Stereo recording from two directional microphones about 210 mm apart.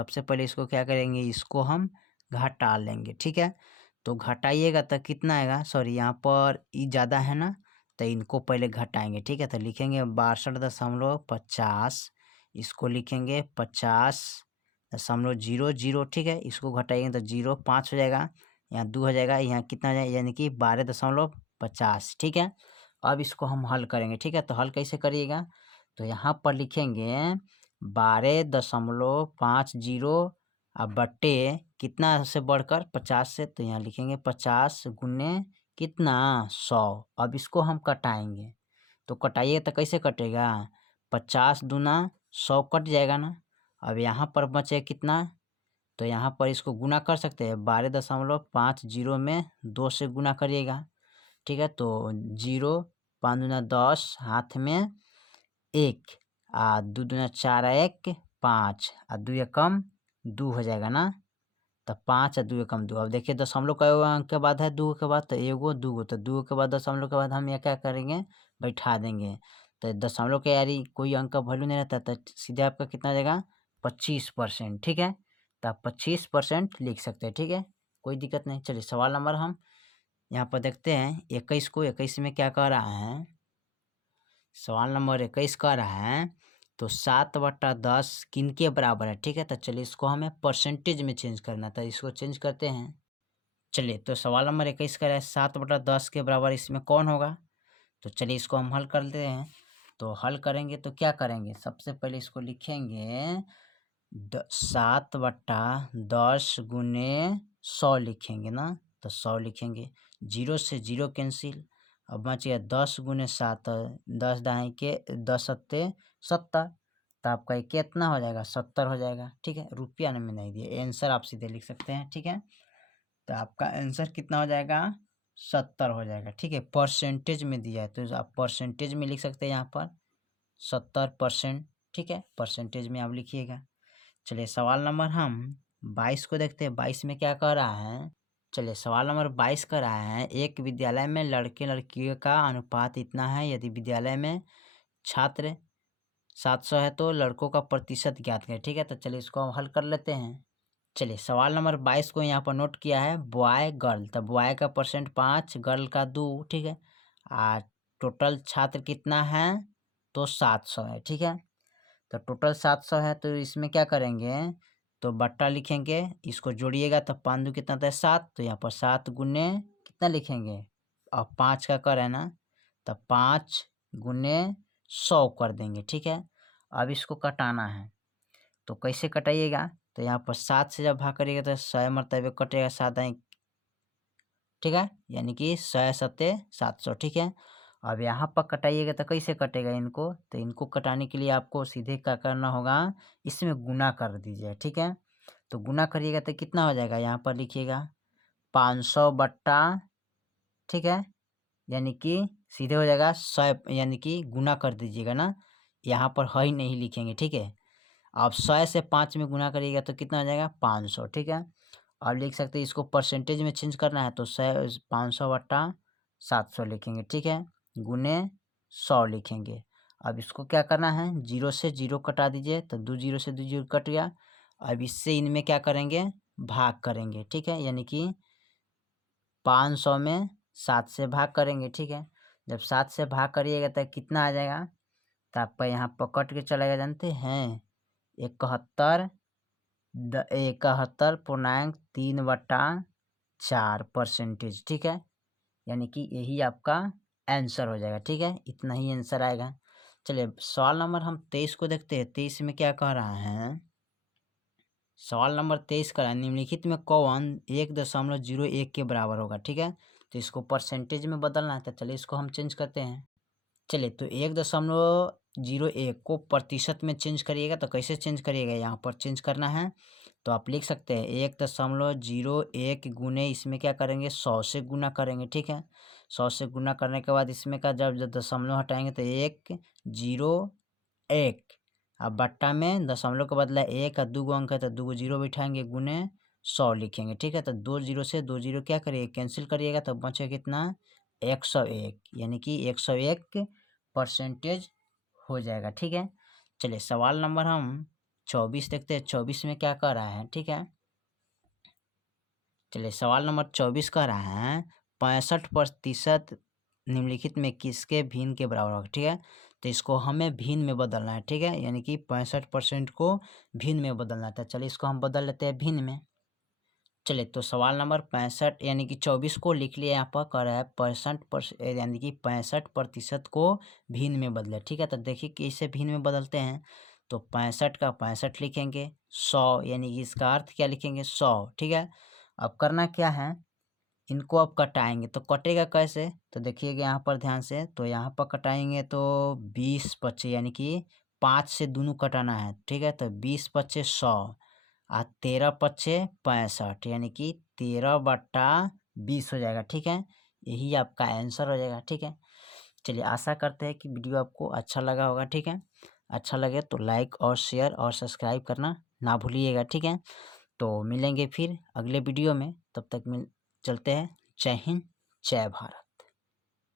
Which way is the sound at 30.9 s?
30° left (ahead or behind).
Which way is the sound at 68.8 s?
25° left (ahead or behind).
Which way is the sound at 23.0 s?
15° left (ahead or behind).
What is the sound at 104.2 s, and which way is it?
Speech, 30° left (ahead or behind).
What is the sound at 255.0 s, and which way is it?
Speech, 25° left (ahead or behind).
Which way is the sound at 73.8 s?
10° left (ahead or behind).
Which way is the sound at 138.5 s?
20° left (ahead or behind).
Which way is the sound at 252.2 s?
35° left (ahead or behind).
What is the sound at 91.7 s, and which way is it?
Speech, 25° left (ahead or behind).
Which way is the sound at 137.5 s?
25° left (ahead or behind).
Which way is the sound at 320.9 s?
25° left (ahead or behind).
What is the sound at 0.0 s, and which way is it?
Speech, 40° left (ahead or behind).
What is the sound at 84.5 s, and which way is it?
Speech, 30° left (ahead or behind).